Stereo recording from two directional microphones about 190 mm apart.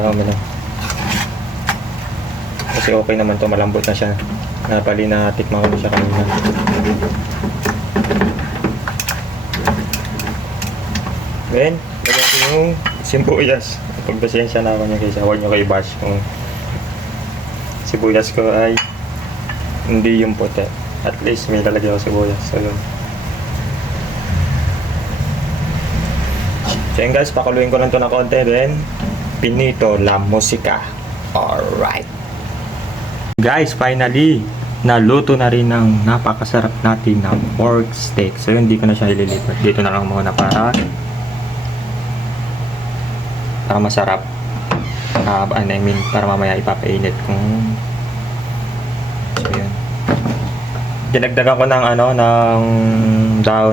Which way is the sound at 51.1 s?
5° left (ahead or behind).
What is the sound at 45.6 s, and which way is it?
Speech, 5° left (ahead or behind).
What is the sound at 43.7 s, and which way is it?
Speech, 5° left (ahead or behind).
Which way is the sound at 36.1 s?
5° left (ahead or behind).